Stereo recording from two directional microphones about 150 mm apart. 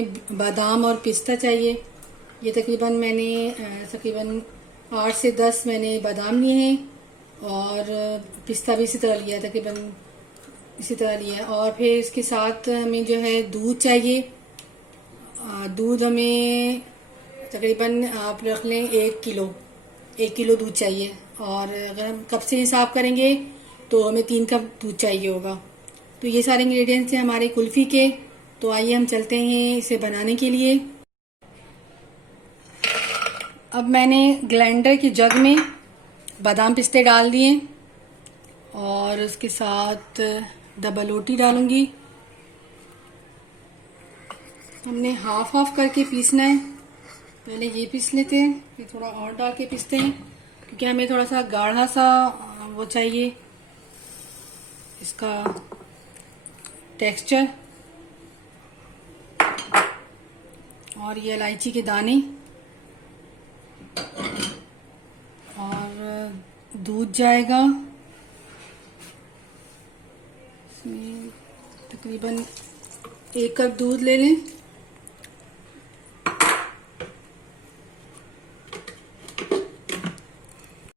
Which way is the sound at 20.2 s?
50° right (ahead or behind).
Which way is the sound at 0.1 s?
55° right (ahead or behind).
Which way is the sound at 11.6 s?
50° right (ahead or behind).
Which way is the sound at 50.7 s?
40° right (ahead or behind).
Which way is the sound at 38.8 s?
45° right (ahead or behind).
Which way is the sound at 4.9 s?
55° right (ahead or behind).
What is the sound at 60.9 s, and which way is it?
A woman's voice, 40° right (ahead or behind).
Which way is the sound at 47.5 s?
50° right (ahead or behind).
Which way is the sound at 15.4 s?
50° right (ahead or behind).